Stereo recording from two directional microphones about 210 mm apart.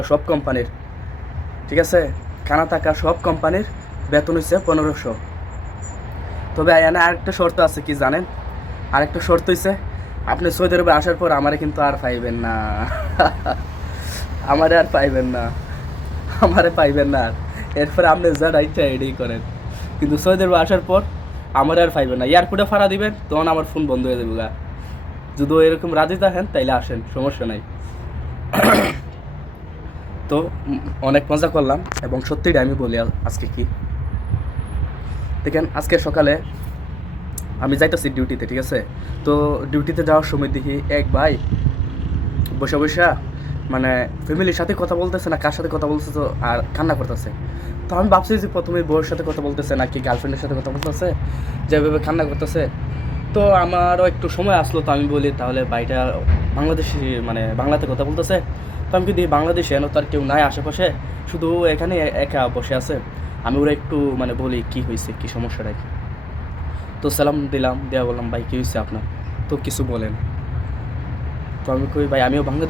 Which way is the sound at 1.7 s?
15° left (ahead or behind).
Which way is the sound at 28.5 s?
10° left (ahead or behind).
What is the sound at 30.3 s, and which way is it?
Speech, 5° left (ahead or behind).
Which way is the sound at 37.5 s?
15° left (ahead or behind).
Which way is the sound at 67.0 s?
5° left (ahead or behind).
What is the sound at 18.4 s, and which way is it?
Speech, 15° left (ahead or behind).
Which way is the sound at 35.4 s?
15° left (ahead or behind).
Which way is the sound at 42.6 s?
15° left (ahead or behind).